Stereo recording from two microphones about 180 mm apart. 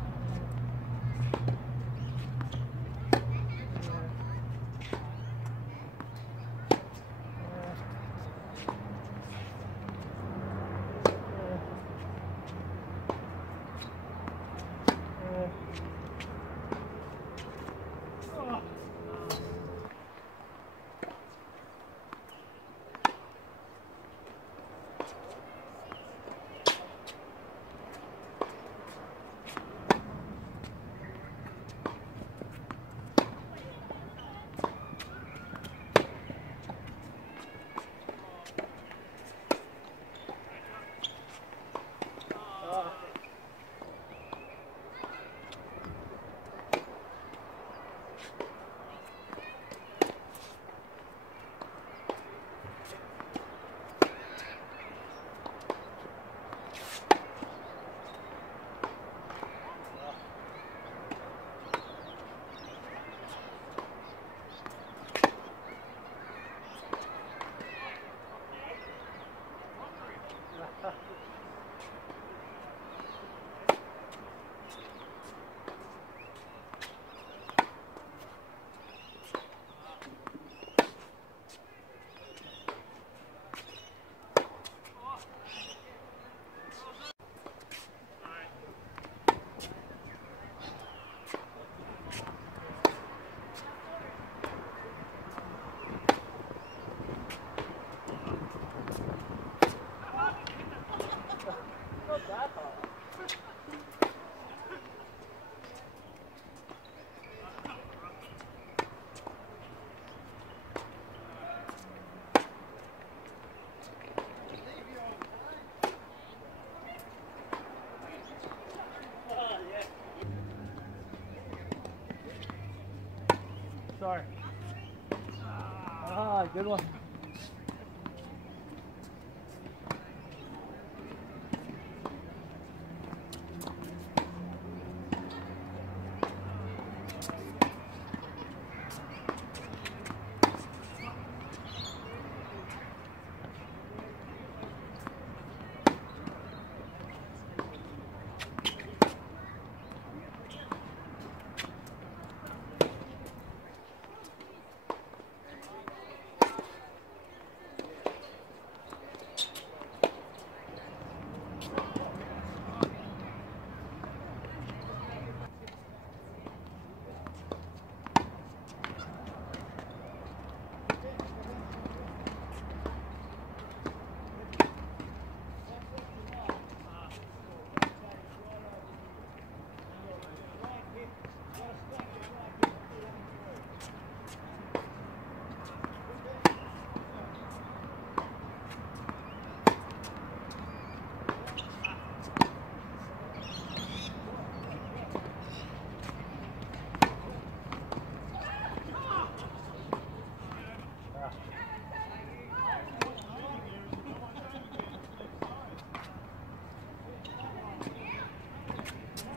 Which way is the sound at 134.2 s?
40° right (ahead or behind).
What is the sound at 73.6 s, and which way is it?
Chop, 10° right (ahead or behind).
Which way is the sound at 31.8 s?
5° right (ahead or behind).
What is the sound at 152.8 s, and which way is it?
Chop, 35° right (ahead or behind).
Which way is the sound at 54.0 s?
15° left (ahead or behind).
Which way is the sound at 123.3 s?
10° right (ahead or behind).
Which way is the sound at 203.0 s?
5° right (ahead or behind).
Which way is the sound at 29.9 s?
5° left (ahead or behind).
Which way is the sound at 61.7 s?
10° right (ahead or behind).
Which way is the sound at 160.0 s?
30° left (ahead or behind).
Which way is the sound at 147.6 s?
5° right (ahead or behind).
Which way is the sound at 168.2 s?
Centre (ahead or behind).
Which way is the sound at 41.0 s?
45° right (ahead or behind).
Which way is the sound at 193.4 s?
35° left (ahead or behind).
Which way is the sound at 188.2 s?
5° right (ahead or behind).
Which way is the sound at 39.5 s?
15° left (ahead or behind).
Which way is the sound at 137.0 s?
25° right (ahead or behind).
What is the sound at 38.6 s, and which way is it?
Chop, 50° right (ahead or behind).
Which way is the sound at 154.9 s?
Centre (ahead or behind).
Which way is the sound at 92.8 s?
25° right (ahead or behind).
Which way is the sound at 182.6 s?
10° right (ahead or behind).